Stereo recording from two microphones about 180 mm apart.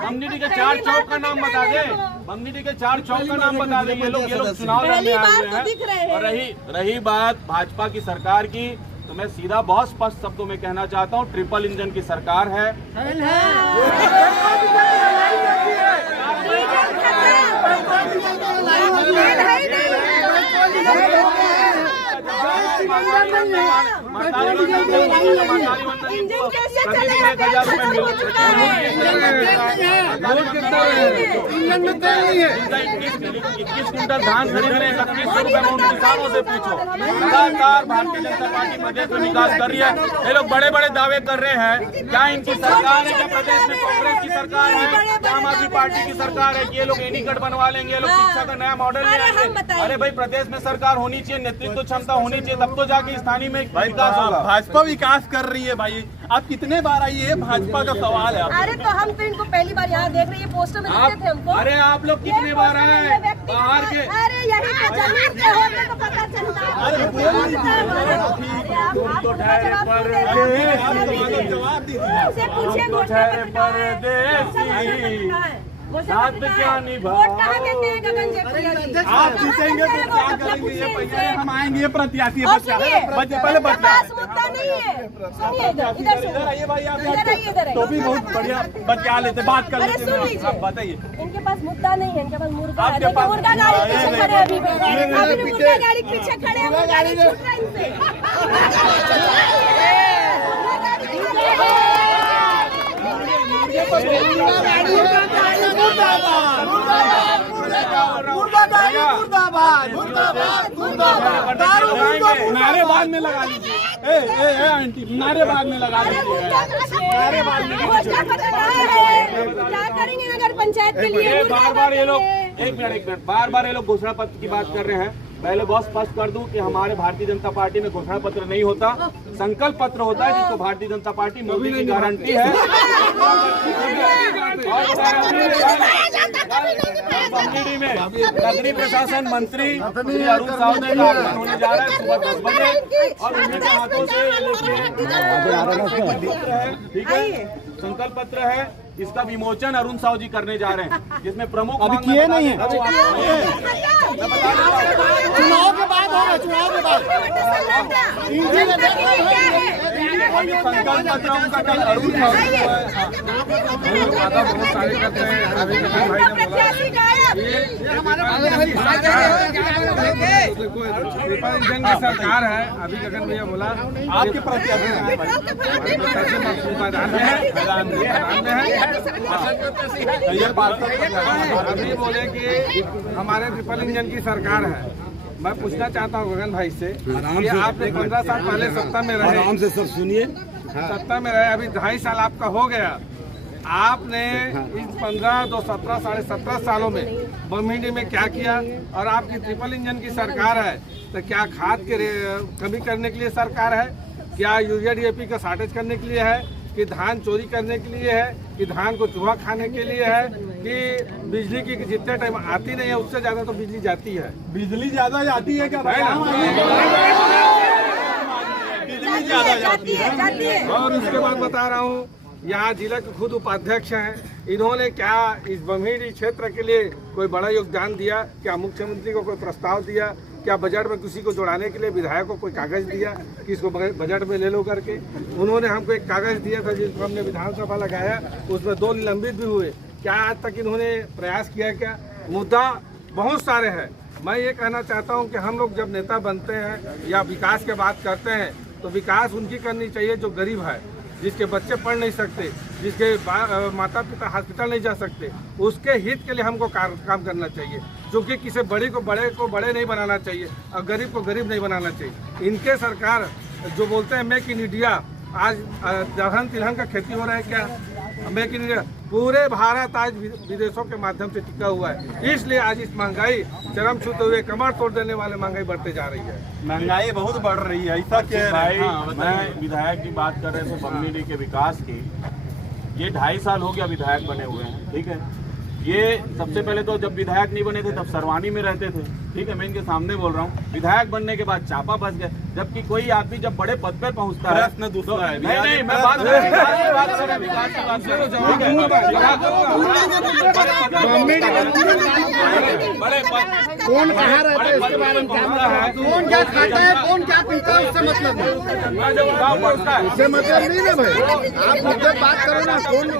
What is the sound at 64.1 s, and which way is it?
Speech, 5° right (ahead or behind).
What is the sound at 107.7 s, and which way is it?
Speech, 20° left (ahead or behind).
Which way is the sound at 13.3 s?
40° right (ahead or behind).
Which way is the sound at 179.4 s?
15° left (ahead or behind).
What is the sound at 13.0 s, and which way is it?
Speech, 55° right (ahead or behind).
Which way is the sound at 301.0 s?
60° right (ahead or behind).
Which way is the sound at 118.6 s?
10° left (ahead or behind).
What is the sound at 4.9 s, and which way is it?
Speech, 30° right (ahead or behind).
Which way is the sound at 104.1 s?
60° right (ahead or behind).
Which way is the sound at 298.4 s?
30° right (ahead or behind).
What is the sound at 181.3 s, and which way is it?
Speech, 80° left.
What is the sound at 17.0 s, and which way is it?
Chatter, 50° right (ahead or behind).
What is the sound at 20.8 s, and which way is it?
Chatter, 50° right (ahead or behind).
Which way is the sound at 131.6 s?
35° right (ahead or behind).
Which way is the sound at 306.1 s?
65° right (ahead or behind).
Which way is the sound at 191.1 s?
5° right (ahead or behind).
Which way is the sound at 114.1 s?
25° left (ahead or behind).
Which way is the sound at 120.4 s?
30° right (ahead or behind).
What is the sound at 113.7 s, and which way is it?
Speech, 35° right (ahead or behind).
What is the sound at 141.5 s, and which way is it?
Speech, 5° right (ahead or behind).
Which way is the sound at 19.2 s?
55° right (ahead or behind).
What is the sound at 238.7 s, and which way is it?
Speech, 20° right (ahead or behind).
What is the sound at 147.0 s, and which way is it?
Speech, 65° right (ahead or behind).